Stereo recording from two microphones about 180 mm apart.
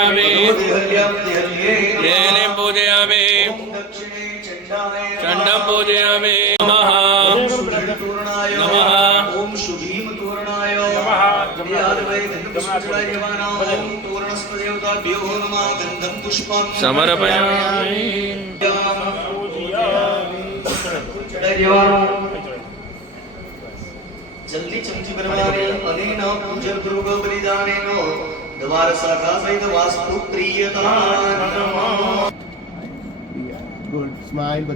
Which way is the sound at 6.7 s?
30° right (ahead or behind).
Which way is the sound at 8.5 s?
30° right (ahead or behind).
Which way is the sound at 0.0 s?
35° right (ahead or behind).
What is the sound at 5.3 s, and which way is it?
Mantra, 10° right (ahead or behind).